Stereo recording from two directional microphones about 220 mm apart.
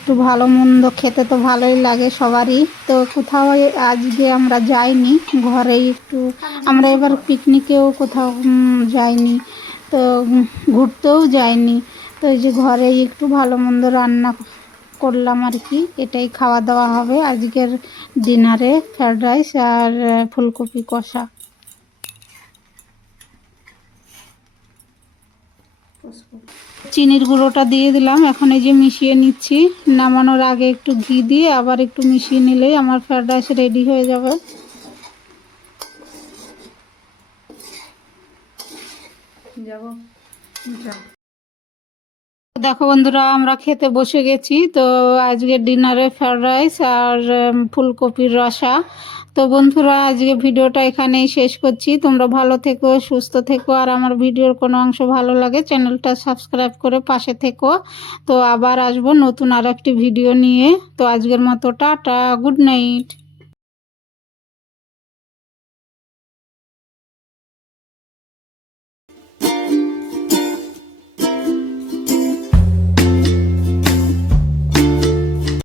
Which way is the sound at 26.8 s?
30° left (ahead or behind).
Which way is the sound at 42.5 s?
30° left (ahead or behind).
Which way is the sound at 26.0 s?
45° left (ahead or behind).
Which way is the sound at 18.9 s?
15° left (ahead or behind).